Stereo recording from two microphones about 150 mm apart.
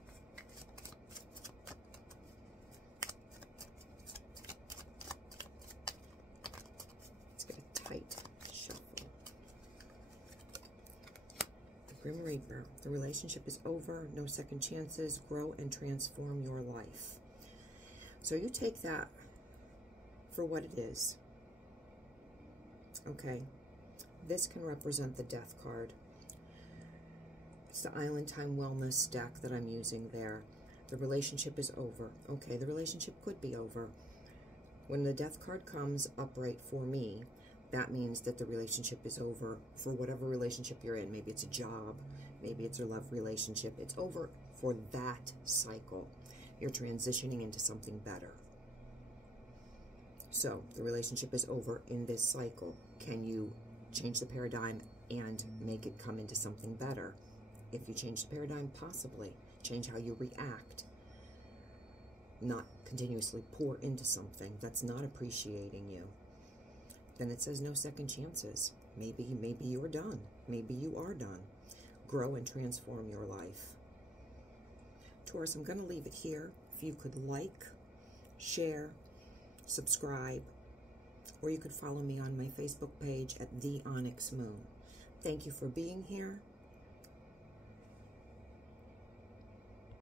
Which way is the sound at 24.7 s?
55° right (ahead or behind).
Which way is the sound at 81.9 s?
55° right (ahead or behind).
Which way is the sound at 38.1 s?
55° right (ahead or behind).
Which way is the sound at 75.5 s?
55° right (ahead or behind).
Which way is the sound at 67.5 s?
55° right (ahead or behind).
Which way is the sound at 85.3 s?
50° right (ahead or behind).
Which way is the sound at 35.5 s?
55° right (ahead or behind).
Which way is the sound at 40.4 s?
55° right (ahead or behind).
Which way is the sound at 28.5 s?
55° right (ahead or behind).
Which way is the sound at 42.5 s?
50° right (ahead or behind).